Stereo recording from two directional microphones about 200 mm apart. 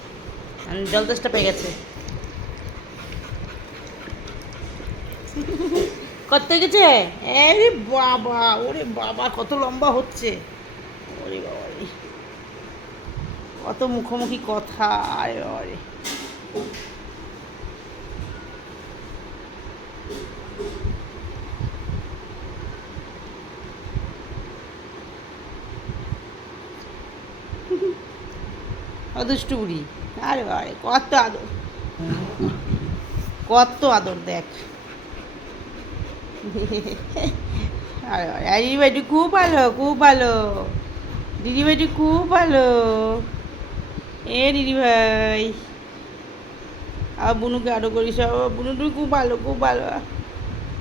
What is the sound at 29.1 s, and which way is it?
Speech, 5° left (ahead or behind).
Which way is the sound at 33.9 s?
5° right (ahead or behind).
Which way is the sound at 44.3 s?
Centre (ahead or behind).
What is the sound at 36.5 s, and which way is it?
A man's voice, 10° right (ahead or behind).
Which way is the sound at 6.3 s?
15° left (ahead or behind).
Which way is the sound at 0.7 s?
10° left (ahead or behind).